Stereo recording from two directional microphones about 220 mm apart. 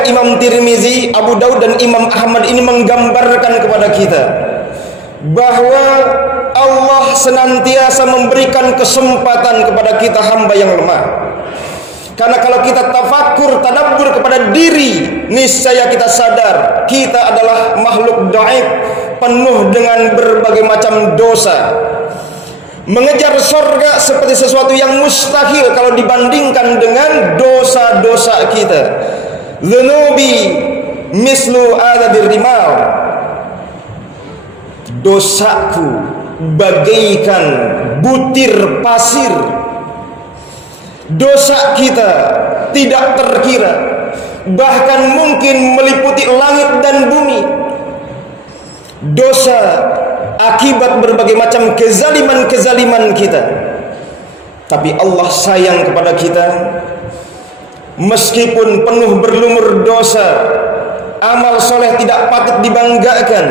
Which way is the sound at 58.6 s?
25° left (ahead or behind).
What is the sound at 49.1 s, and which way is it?
A man's voice, 30° left (ahead or behind).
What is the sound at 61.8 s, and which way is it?
A man's voice, 25° left (ahead or behind).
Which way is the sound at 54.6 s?
30° left (ahead or behind).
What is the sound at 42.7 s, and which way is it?
A man's voice, 30° left (ahead or behind).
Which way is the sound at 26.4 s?
25° left (ahead or behind).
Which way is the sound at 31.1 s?
25° left (ahead or behind).